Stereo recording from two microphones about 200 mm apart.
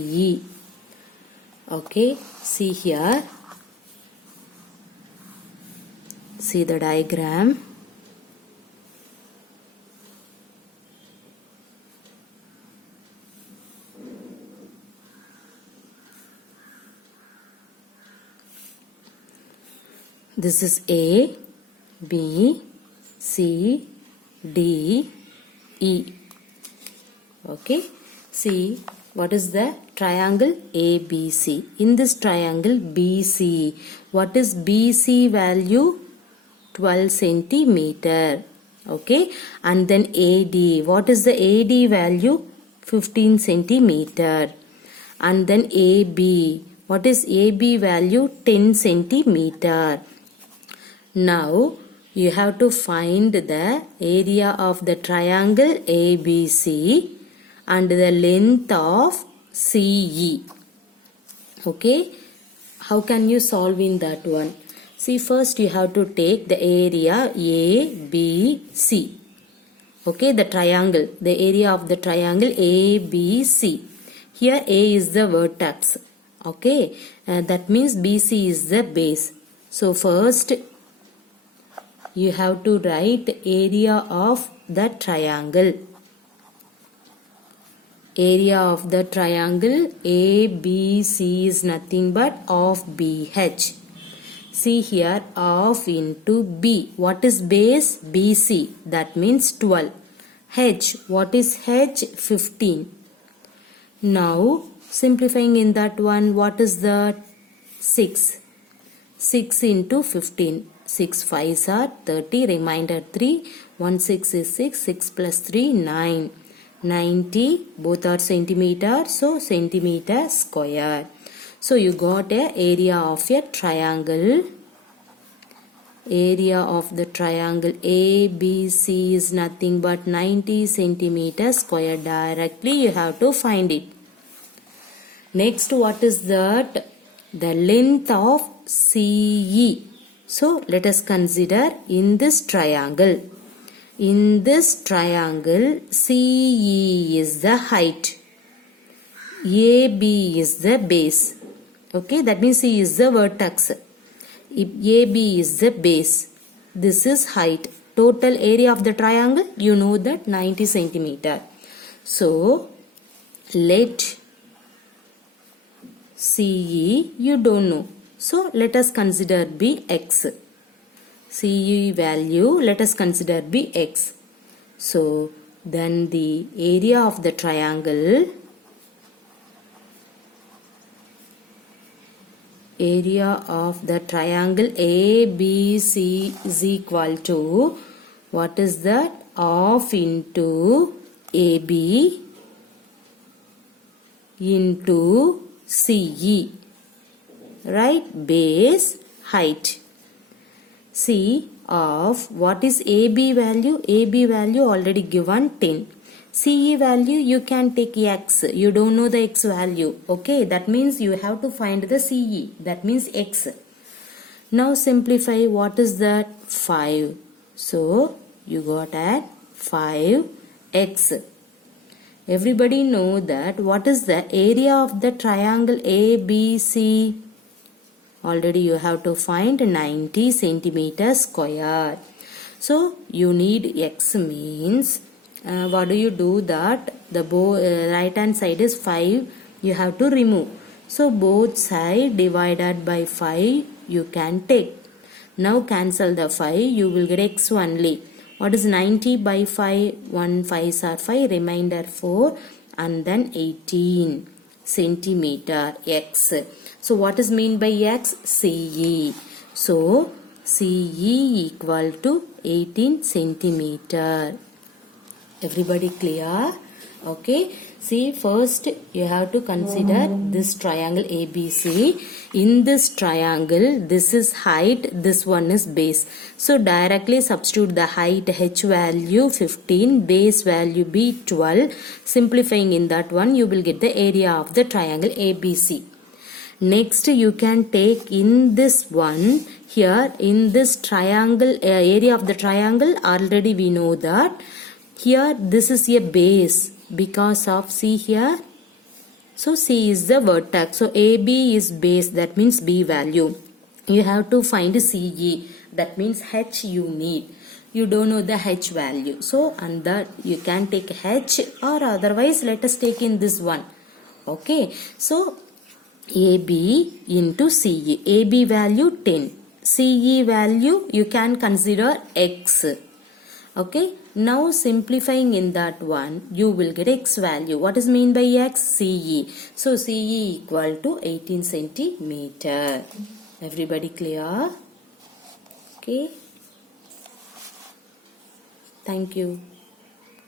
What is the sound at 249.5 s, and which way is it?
A woman's voice, 55° left (ahead or behind).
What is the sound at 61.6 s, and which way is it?
A woman's voice, 55° left (ahead or behind).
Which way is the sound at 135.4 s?
45° left (ahead or behind).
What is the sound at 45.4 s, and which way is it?
A woman's voice, 55° left (ahead or behind).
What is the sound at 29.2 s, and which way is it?
A woman's voice, 40° left (ahead or behind).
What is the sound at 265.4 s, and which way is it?
A woman's voice, 40° left (ahead or behind).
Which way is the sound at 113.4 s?
55° left (ahead or behind).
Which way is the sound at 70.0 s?
55° left (ahead or behind).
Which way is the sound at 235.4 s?
50° left (ahead or behind).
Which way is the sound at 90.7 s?
50° left (ahead or behind).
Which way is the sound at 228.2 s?
55° left (ahead or behind).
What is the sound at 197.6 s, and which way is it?
Speech, 55° left (ahead or behind).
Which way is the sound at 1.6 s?
40° left (ahead or behind).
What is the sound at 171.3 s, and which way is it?
A woman's voice, 55° left (ahead or behind).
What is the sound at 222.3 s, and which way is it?
A woman's voice, 50° left (ahead or behind).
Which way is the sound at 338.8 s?
45° left (ahead or behind).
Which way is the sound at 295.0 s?
60° left (ahead or behind).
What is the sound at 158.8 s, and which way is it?
A woman's voice, 55° left (ahead or behind).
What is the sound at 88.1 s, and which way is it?
Speech, 55° left (ahead or behind).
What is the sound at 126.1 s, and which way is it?
Speech, 55° left (ahead or behind).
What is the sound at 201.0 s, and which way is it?
Speech, 55° left (ahead or behind).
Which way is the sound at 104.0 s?
50° left (ahead or behind).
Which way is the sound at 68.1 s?
60° left (ahead or behind).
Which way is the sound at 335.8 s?
45° left (ahead or behind).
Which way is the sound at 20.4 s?
55° left (ahead or behind).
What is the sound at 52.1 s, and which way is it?
A woman's voice, 55° left (ahead or behind).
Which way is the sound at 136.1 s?
45° left (ahead or behind).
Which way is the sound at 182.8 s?
55° left (ahead or behind).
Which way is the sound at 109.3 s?
55° left (ahead or behind).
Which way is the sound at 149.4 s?
55° left (ahead or behind).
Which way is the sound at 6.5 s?
55° left (ahead or behind).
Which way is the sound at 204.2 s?
60° left (ahead or behind).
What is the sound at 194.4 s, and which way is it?
Speech, 55° left (ahead or behind).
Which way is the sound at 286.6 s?
55° left (ahead or behind).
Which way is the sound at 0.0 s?
45° left (ahead or behind).